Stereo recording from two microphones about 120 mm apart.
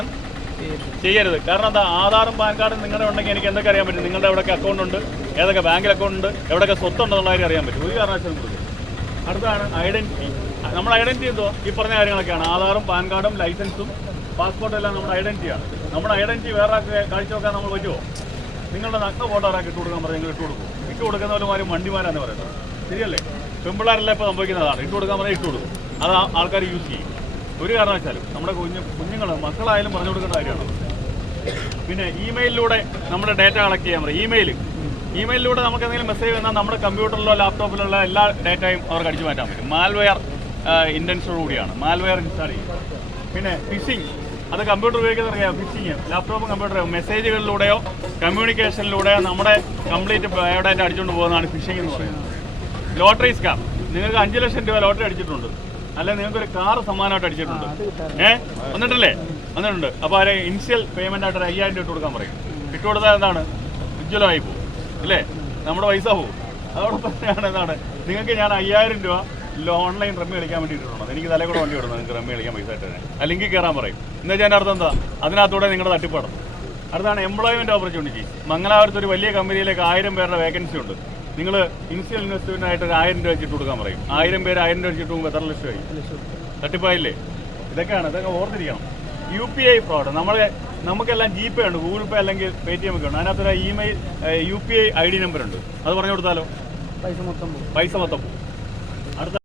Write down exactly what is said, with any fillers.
ചെയ്യരുത്. കാരണം എന്താ, ആധാറും പാൻ കാർഡും നിങ്ങളുടെ ഉണ്ടെങ്കിൽ എനിക്ക് എന്തൊക്കെ അറിയാൻ പറ്റും? നിങ്ങളുടെ എവിടെയൊക്കെ അക്കൗണ്ട് ഉണ്ട്, ഏതൊക്കെ ബാങ്കിൽ അക്കൗണ്ട് ഉണ്ട്, എവിടെയൊക്കെ സ്വത്തുണ്ടെന്നുള്ള കാര്യം അറിയാൻ പറ്റും. ഒരു കാരണവശാലും കൊടുക്കും. അടുത്താണ് ഐഡൻറ്റിറ്റി. നമ്മുടെ ഐഡൻറ്റിറ്റി എന്തോ ഈ പറഞ്ഞ കാര്യങ്ങളൊക്കെയാണ്. ആധാറും പാൻ കാർഡും ലൈസൻസും പാസ്പോർട്ടും എല്ലാം നമ്മുടെ ഐഡൻറ്റിറ്റിയാണ്. നമ്മുടെ ഐഡൻറ്റിറ്റി വേറെ കാഴ്ച വെക്കാൻ നമ്മൾ പറ്റുമോ? നിങ്ങളുടെ നഗ്ന ഫോട്ടോ ആരാക്കി ഇട്ട് കൊടുക്കാൻ പറഞ്ഞാൽ നിങ്ങൾ ഇട്ട് കൊടുക്കും. ഇട്ട് കൊടുക്കുന്നവരുമാരും വണ്ടിമാരാന്ന് പറയുന്നത് ശരിയല്ലേ? പെമ്പിള്ളാരെല്ലാം ഇപ്പോൾ സംഭവിക്കുന്നതാണ്. ഇട്ട് കൊടുക്കാൻ പറഞ്ഞാൽ ഇട്ട് കൊടുക്കും. അത് ആൾക്കാർ യൂസ് ചെയ്യും. ഒരു കാരണവശാലും നമ്മുടെ കുഞ്ഞു കുഞ്ഞുങ്ങൾ മക്കളായാലും പറഞ്ഞു കൊടുക്കേണ്ട കാര്യമാണ്. പിന്നെ ഇമെയിലിലൂടെ നമ്മുടെ ഡേറ്റ കളക്ട് ചെയ്യാൻ പറയും. ഇമെയിൽ ഇമെയിലിലൂടെ നമുക്ക് എന്തെങ്കിലും മെസ്സേജ് വന്നാൽ നമ്മുടെ കമ്പ്യൂട്ടറിലോ ലാപ്ടോപ്പിലുള്ള എല്ലാ ഡേറ്റയും അവർക്ക് അടിച്ചു മാറ്റാൻ പറ്റും. മാൽവെയർ ഇൻറ്റൻഷനോടുകൂടിയാണ് മാൽവെയർ ഇൻസ്റ്റാൾ ചെയ്യുന്നത്. പിന്നെ ഫിഷിംഗ്, അത് കമ്പ്യൂട്ടർ ഉപയോഗിക്കുന്നത് അറിയാം. ഫിഷിങ് ലാപ്ടോപ്പും കമ്പ്യൂട്ടറും മെസ്സേജുകളിലൂടെയോ കമ്മ്യൂണിക്കേഷനിലൂടെയോ നമ്മുടെ കംപ്ലീറ്റ് ബയോഡാറ്റ അടിച്ചുകൊണ്ട് പോകുന്നതാണ് ഫിഷിംഗ് എന്ന് പറയുന്നത്. ലോട്ടറി സ്കാം, നിങ്ങൾക്ക് അഞ്ച് ലക്ഷം രൂപ ലോട്ടറി അടിച്ചിട്ടുണ്ട്, അല്ലെങ്കിൽ നിങ്ങൾക്കൊരു കാർ സമ്മാനമായിട്ട് അടിച്ചിട്ടുണ്ട്. ഏഹ് വന്നിട്ടല്ലേ? വന്നിട്ടുണ്ട്. അപ്പോൾ അവരെ ഇനിഷ്യൽ പേയ്മെൻ്റ് ആയിട്ട് ഒരു അയ്യായിരം രൂപ ഇട്ട് കൊടുക്കാൻ പറയും. ഇട്ട് കൊടുത്താൽ എന്താണ്? ഉജ്ജ്വലമായി പോകും അല്ലേ? നമ്മുടെ പൈസ പോകും. അതോടൊപ്പം തന്നെയാണ് എന്താണ്, നിങ്ങൾക്ക് ഞാൻ അയ്യായിരം രൂപ ഓൺലൈൻ റമ്മി കളിക്കാൻ വേണ്ടി ഇട്ടിട്ടുണ്ടോ? എനിക്ക് തലേ കൂടെ വണ്ടി വിടുന്നത് നിങ്ങൾക്ക് റമ്മി കളിക്കാൻ പൈസ ആയിട്ട് തന്നെ. അല്ലെങ്കിൽ കയറാൻ പറയും. എന്ന് വെച്ചാൽ അർത്ഥം എന്താ? അതിനകത്തൂടെ നിങ്ങളുടെ തട്ടിപ്പാടം. അടുത്താണ് എംപ്ലോയ്മെൻറ്റ് ഓപ്പർച്യൂണിറ്റി. മംഗലാപുരത്ത് ഒരു വലിയ കമ്പനിയിലേക്ക് ആയിരം പേരുടെ വേക്കൻസി ഉണ്ട്. നിങ്ങൾ ഇനിഷ്യൽ ഇൻവെസ്റ്റ്മെൻറ്റായിട്ട് ഒരു ആയിരം രൂപ വെച്ചിട്ട് കൊടുക്കാൻ പറയും. ആയിരം പേര് ആയിരം രൂപ വെച്ചിട്ട് പോകുമ്പോൾ എത്ര ലക്ഷമായി? തട്ടിപ്പായില്ലേ? ഇതൊക്കെയാണ്. ഇതൊക്കെ ഓർത്തിരിക്കണം. U P I fraud. നമ്മൾ നമുക്കെല്ലാം ജി പേ ഉണ്ട്, ഗൂഗിൾ പേ അല്ലെങ്കിൽ പേ ടി എം ഒക്കെ ഉണ്ട്. അതിനകത്തൊരു email U P I I D number ഉണ്ട്. അത് പറഞ്ഞു കൊടുത്താലോ പൈസ മൊത്തം പൈസ മൊത്തം പോകും.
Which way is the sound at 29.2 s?
5° right (ahead or behind).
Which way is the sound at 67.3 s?
10° right (ahead or behind).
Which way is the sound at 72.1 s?
10° right (ahead or behind).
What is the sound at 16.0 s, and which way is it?
Speech, 5° right (ahead or behind).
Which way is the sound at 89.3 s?
20° right (ahead or behind).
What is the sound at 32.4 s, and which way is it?
Speech, 10° right (ahead or behind).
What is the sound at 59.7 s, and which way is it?
Speech, 5° right (ahead or behind).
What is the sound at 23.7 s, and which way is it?
Speech, 10° right (ahead or behind).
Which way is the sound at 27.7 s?
10° right (ahead or behind).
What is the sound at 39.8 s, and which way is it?
Speech, 5° right (ahead or behind).